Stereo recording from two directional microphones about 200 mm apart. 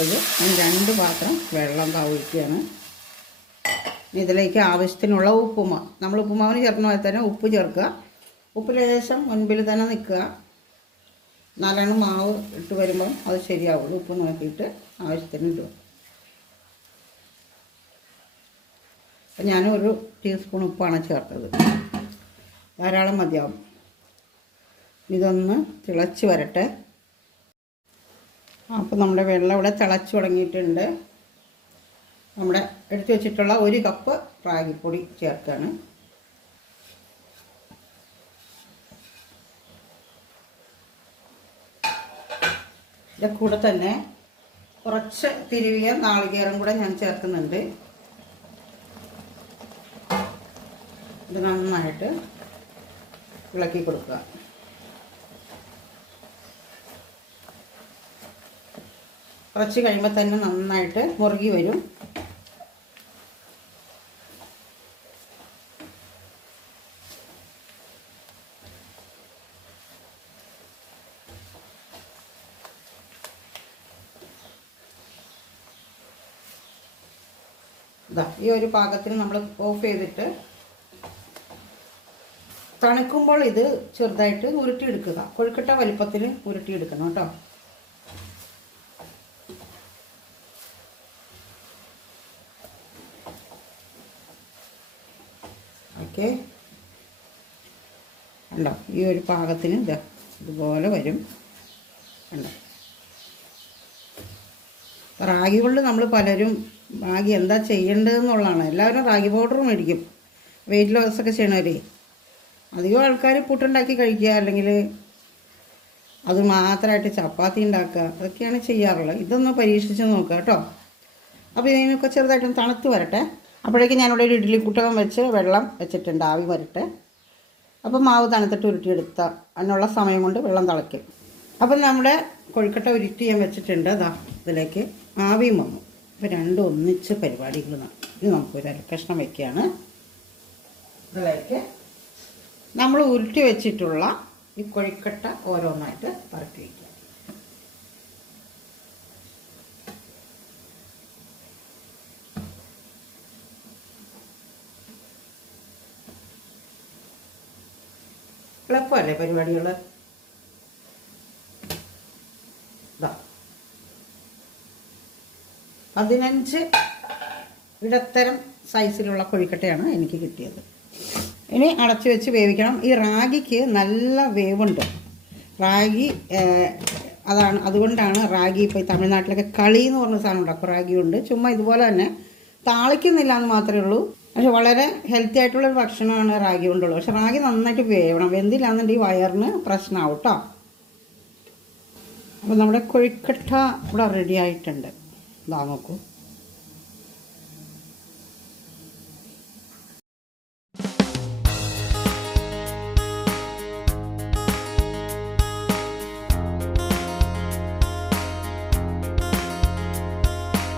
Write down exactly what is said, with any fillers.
ഞാൻ രണ്ട് പാത്രം വെള്ളം ഒഴിക്കുകയാണ്. ഇതിലേക്ക് ആവശ്യത്തിനുള്ള ഉപ്പുമാവ്, നമ്മൾ ഉപ്പുമാവിന് ചേർക്കുന്ന പോലെ തന്നെ ഉപ്പ് ചേർക്കുക. ഉപ്പ് ലേശം മുൻപിൽ തന്നെ നിൽക്കുക. നല്ലോണം മാവ് ഇട്ട് വരുമ്പം അത് ശരിയാവുള്ളൂ. ഉപ്പ് നോക്കിയിട്ട് ആവശ്യത്തിന് ഇടുക. അപ്പം ഞാനൊരു ടീസ്പൂൺ ഉപ്പാണ് ചേർത്തത്. ധാരാളം മതിയാവും. ഇതൊന്ന് തിളച്ച് വരട്ടെ. അപ്പോൾ നമ്മുടെ വെള്ളം ഇവിടെ തിളച്ച് തുടങ്ങിയിട്ടുണ്ട്. നമ്മുടെ എടുത്തു വെച്ചിട്ടുള്ള ഒരു കപ്പ് റാഗിപ്പൊടി ചേർത്താണ്. ഇതിൻ്റെ കൂടെ തന്നെ കുറച്ച് തിരുവിയ നാളികേരം കൂടെ ഞാൻ ചേർക്കുന്നുണ്ട്. ഇത് നന്നായിട്ട് ഇളക്കി കൊടുക്കുക. കുറച്ച് കഴിയുമ്പോൾ തന്നെ നന്നായിട്ട് മുറുകി വരും. ഇതാ ഈ ഒരു പാകത്തിന് നമ്മൾ ഓഫ് ചെയ്തിട്ട് തണുക്കുമ്പോൾ ഇത് ചെറുതായിട്ട് ഉരുട്ടിയെടുക്കുക. കൊഴുക്കട്ട വലിപ്പത്തിൽ ഉരുട്ടിയെടുക്കണം കേട്ടോ. ഓക്കെ, ഉണ്ടോ? ഈ ഒരു പാകത്തിന് ഇതാ ഇതുപോലെ വരും. ഉണ്ടോ? റാഗി കൊണ്ട് നമ്മൾ പലരും റാഗി എന്താ ചെയ്യേണ്ടതെന്നുള്ളതാണ്. എല്ലാവരും റാഗി പൗഡർ മേടിക്കും. വെയിറ്റ് ലോസൊക്കെ ചെയ്യണവരെ അധികം ആൾക്കാർ പുട്ടുണ്ടാക്കി കഴിക്കുക, അല്ലെങ്കിൽ അത് മാത്രമായിട്ട് ചപ്പാത്തി ഉണ്ടാക്കുക, അതൊക്കെയാണ് ചെയ്യാറുള്ളത്. ഇതൊന്ന് പരീക്ഷിച്ച് നോക്കുക കേട്ടോ. അപ്പോൾ ഇതിനൊക്കെ ചെറുതായിട്ടൊന്ന് തണുത്ത് വരട്ടെ. അപ്പോഴേക്കും ഞാനിവിടെ ഒരു ഇഡ്ഡലി കുട്ടകം വെച്ച് വെള്ളം വെച്ചിട്ടുണ്ട്, ആവി വരട്ടെ. അപ്പോൾ മാവ് തണുത്തിട്ട് ഉരുട്ടിയെടുത്ത അതിനുള്ള സമയം കൊണ്ട് വെള്ളം തിളയ്ക്കും. അപ്പം നമ്മുടെ കൊഴുക്കട്ട ഉരുട്ടി ഞാൻ വെച്ചിട്ടുണ്ട്. അതാ ഇതിലേക്ക് ആവിയും വന്നു. അപ്പോൾ രണ്ടും ഒന്നിച്ച് പരിപാടികൾ ഇത് നമുക്കൊരു അരക്കഷ്ണം വയ്ക്കുകയാണ്. ഇതിലേക്ക് നമ്മൾ ഉരുട്ടി വെച്ചിട്ടുള്ള ഈ കൊഴുക്കട്ട ഓരോന്നായിട്ട് പറക്കി വയ്ക്കുക. എളുപ്പമല്ലേ പരിപാടികൾ? പതിനഞ്ച് ഇടത്തരം സൈസിലുള്ള കൊഴുക്കട്ടയാണ് എനിക്ക് കിട്ടിയത്. ഇനി അടച്ചു വെച്ച് വേവിക്കണം. ഈ റാഗിക്ക് നല്ല വേവുണ്ട്. റാഗി അതാണ് അതുകൊണ്ടാണ് റാഗി ഇപ്പോൾ ഈ തമിഴ്നാട്ടിലൊക്കെ കളി എന്ന് പറഞ്ഞ സാധനം ഉണ്ടാക്കും റാഗി കൊണ്ട്. ചുമ്മാ ഇതുപോലെ തന്നെ താളിക്കുന്നില്ല എന്ന് മാത്രമേ ഉള്ളൂ. പക്ഷെ വളരെ ഹെൽത്തി ആയിട്ടുള്ളൊരു ഭക്ഷണമാണ് റാഗി കൊണ്ടുള്ളത്. പക്ഷെ റാഗി നന്നായിട്ട് വേവണം. വെന്തില്ലാന്നുണ്ടെങ്കിൽ വയറിന് പ്രശ്നമാവും കേട്ടോ. അപ്പോൾ നമ്മുടെ കൊഴുക്കട്ട ഇവിടെ റെഡി ആയിട്ടുണ്ട്. ഇതാ നോക്കൂ.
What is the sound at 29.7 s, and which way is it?
A woman's voice, 50° left (ahead or behind).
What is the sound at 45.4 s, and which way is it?
A woman's voice, 65° left (ahead or behind).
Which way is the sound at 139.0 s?
30° left (ahead or behind).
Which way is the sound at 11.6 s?
60° left (ahead or behind).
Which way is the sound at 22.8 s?
55° left (ahead or behind).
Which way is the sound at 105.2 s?
50° left (ahead or behind).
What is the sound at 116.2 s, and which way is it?
Speech, 50° left (ahead or behind).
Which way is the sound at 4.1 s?
60° left (ahead or behind).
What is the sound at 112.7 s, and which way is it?
Speech, 55° left (ahead or behind).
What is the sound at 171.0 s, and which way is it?
Speech, 30° left (ahead or behind).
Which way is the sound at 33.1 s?
60° left (ahead or behind).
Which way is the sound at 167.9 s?
60° left (ahead or behind).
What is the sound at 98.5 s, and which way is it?
Speech, 45° left (ahead or behind).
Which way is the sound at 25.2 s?
50° left (ahead or behind).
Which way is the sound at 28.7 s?
35° left (ahead or behind).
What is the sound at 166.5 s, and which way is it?
Speech, 60° left (ahead or behind).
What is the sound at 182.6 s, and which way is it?
Speech, 30° left (ahead or behind).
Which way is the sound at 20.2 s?
50° left (ahead or behind).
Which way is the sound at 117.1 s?
50° left (ahead or behind).